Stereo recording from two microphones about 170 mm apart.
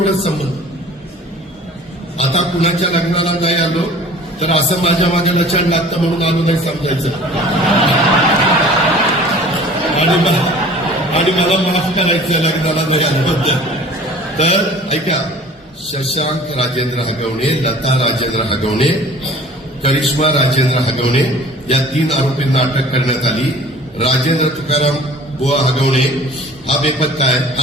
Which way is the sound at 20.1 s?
35° left (ahead or behind).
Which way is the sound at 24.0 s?
35° left (ahead or behind).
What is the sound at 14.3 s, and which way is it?
A man's voice, 35° left (ahead or behind).